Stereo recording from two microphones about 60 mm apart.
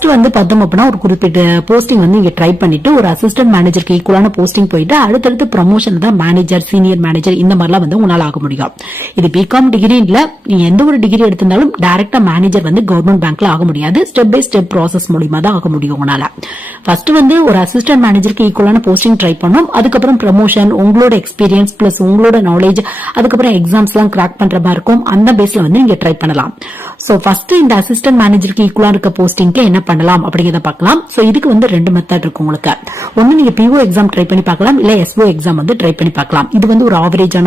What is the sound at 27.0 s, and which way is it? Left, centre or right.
A woman's voice, right.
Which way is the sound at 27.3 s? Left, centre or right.
Right.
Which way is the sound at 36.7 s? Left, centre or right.
Right.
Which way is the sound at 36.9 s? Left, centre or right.
Right.